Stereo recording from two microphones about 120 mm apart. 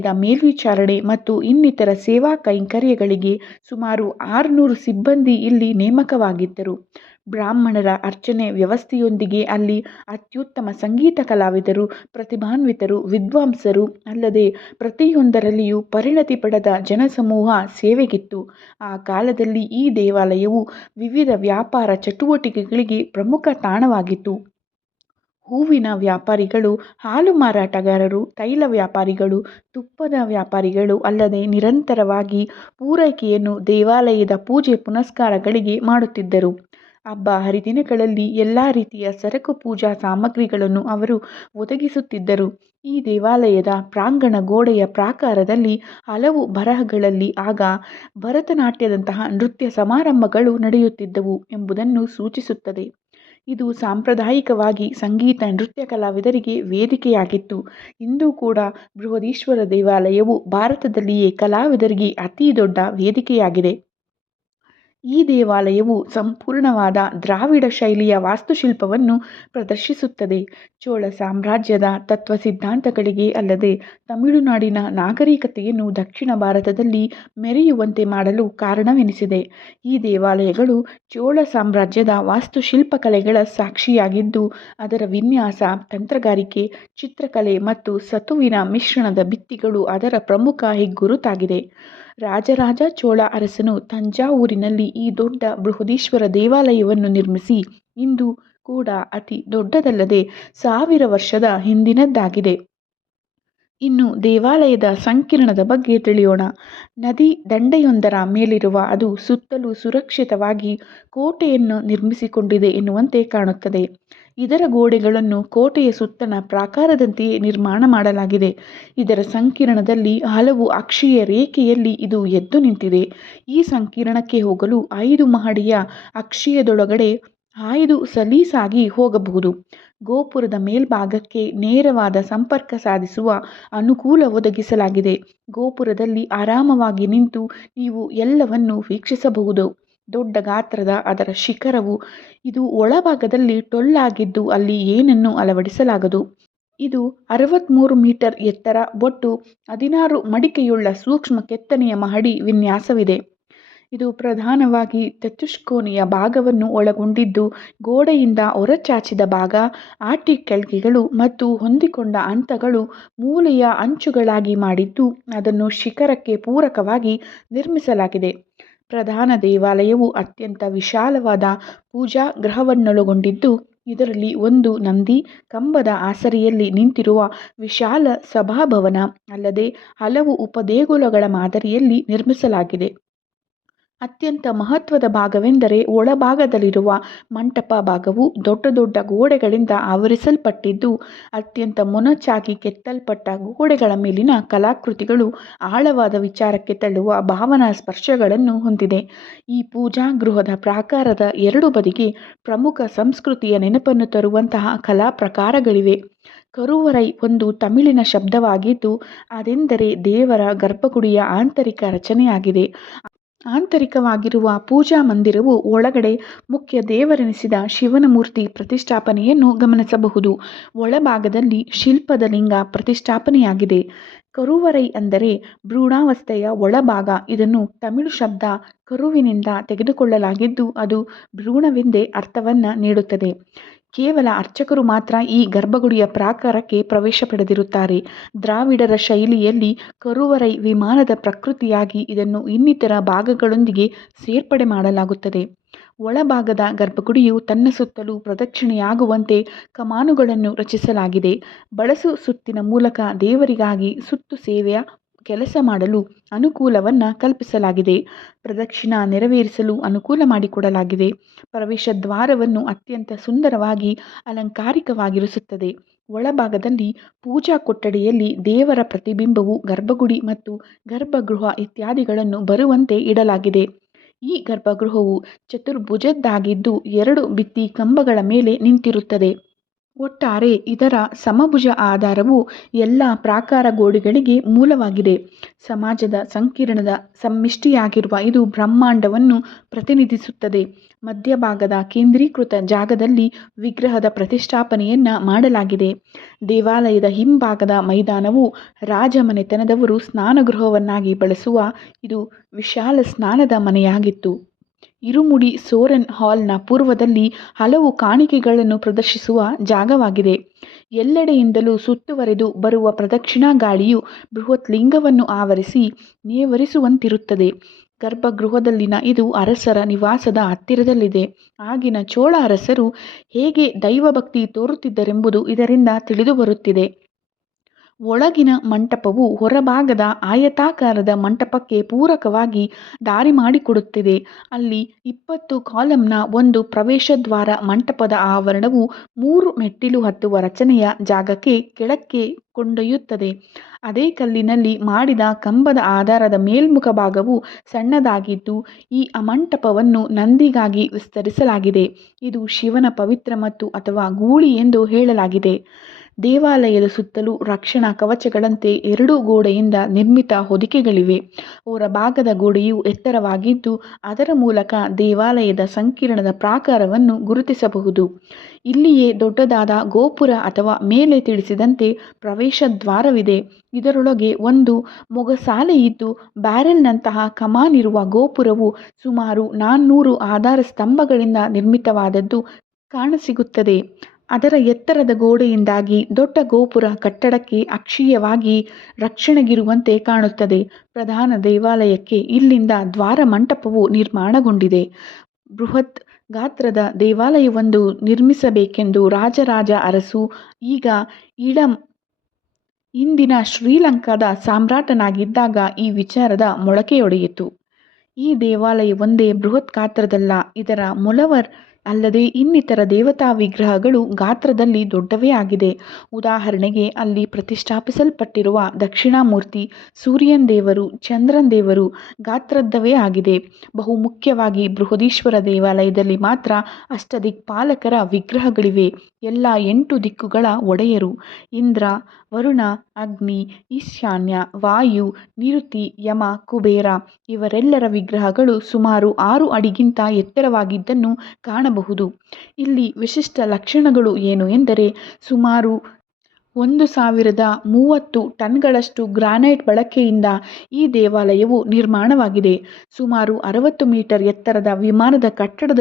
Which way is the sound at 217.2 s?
20° left (ahead or behind).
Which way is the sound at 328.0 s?
45° left (ahead or behind).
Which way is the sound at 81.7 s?
45° left (ahead or behind).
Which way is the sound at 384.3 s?
35° left (ahead or behind).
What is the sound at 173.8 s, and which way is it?
Speech, 25° left (ahead or behind).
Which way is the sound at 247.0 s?
45° left (ahead or behind).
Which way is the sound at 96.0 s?
40° left (ahead or behind).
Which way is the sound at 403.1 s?
35° left (ahead or behind).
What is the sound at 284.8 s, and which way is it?
A woman's voice, 35° left (ahead or behind).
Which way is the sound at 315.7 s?
40° left (ahead or behind).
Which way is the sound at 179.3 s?
20° left (ahead or behind).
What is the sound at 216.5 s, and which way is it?
A woman's voice, 25° left (ahead or behind).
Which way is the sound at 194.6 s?
30° left (ahead or behind).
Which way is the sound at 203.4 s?
30° left (ahead or behind).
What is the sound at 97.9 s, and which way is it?
A woman's voice, 30° left (ahead or behind).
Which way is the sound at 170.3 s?
30° left (ahead or behind).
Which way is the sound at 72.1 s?
20° left (ahead or behind).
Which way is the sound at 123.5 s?
35° left (ahead or behind).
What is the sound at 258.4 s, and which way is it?
A woman's voice, 25° left (ahead or behind).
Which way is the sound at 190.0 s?
40° left (ahead or behind).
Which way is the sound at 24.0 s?
15° left (ahead or behind).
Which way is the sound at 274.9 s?
50° left (ahead or behind).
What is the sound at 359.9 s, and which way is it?
Speech, 45° left (ahead or behind).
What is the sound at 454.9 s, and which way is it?
Speech, 35° left (ahead or behind).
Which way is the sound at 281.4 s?
55° left (ahead or behind).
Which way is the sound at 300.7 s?
25° left (ahead or behind).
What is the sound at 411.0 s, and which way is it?
A woman's voice, 45° left (ahead or behind).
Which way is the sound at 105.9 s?
25° left (ahead or behind).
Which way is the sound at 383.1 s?
45° left (ahead or behind).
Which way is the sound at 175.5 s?
15° left (ahead or behind).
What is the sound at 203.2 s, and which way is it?
Speech, 45° left (ahead or behind).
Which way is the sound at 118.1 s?
25° left (ahead or behind).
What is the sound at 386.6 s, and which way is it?
Speech, 55° left (ahead or behind).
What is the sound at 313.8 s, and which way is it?
A woman's voice, 45° left (ahead or behind).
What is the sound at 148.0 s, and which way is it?
Speech, 20° left (ahead or behind).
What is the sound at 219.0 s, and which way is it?
A woman's voice, 50° left (ahead or behind).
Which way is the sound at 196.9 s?
15° left (ahead or behind).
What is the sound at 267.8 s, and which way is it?
A woman's voice, 20° left (ahead or behind).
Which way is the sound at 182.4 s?
30° left (ahead or behind).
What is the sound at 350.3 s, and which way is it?
A woman's voice, 30° left (ahead or behind).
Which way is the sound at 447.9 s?
35° left (ahead or behind).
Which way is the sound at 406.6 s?
45° left (ahead or behind).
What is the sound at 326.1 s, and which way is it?
A woman's voice, 50° left (ahead or behind).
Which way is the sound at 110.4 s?
20° left (ahead or behind).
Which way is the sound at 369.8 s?
45° left (ahead or behind).